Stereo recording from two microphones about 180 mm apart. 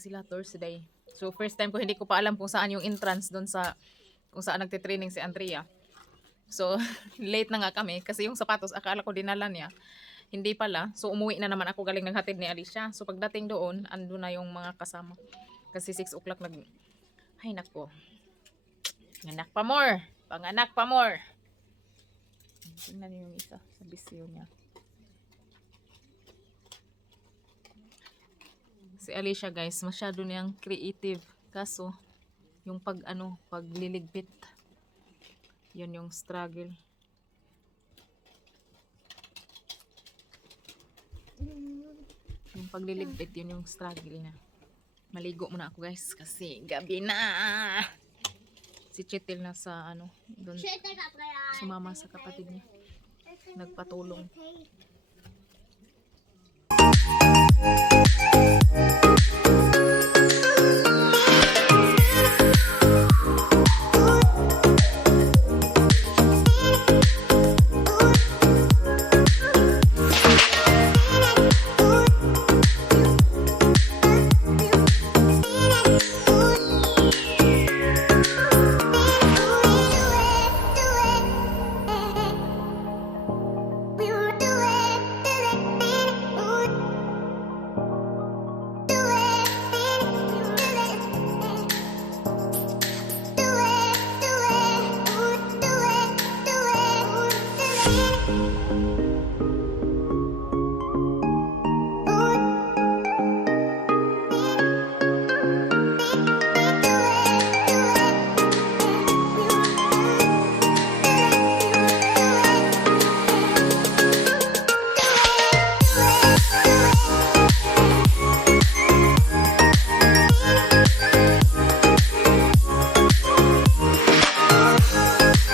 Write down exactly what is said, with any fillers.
sila tours today. So first time ko, hindi ko pa alam kung saan yung entrance doon sa kung saan nagte-training si Andrea. So late na nga kami kasi yung sapatos akala ko dinala niya. Hindi pala. So umuwi na naman ako galing naghatid ni Alicia. So pagdating doon, ando na yung mga kasama. Kasi six o'clock nag ay nako. Nganak pa more. Panganak pa more. Tingnan niyo yung isa sa bisyo niya. Si Alicia guys, masyado niyang creative. Kaso, yung pag ano, pagliligpit. Yun yung struggle. Yung pagliligpit, yun yung struggle na. Maligo muna ako guys, kasi gabi na. Si Chitil na sa ano, doon sumama sa kapatid niya. Nagpatulong.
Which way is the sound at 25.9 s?
25° left (ahead or behind).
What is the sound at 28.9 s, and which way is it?
Speech, centre (ahead or behind).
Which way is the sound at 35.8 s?
Centre (ahead or behind).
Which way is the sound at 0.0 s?
Centre (ahead or behind).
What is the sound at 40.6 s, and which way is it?
Pigeon, 40° left (ahead or behind).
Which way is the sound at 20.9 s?
10° right (ahead or behind).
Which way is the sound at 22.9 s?
10° right (ahead or behind).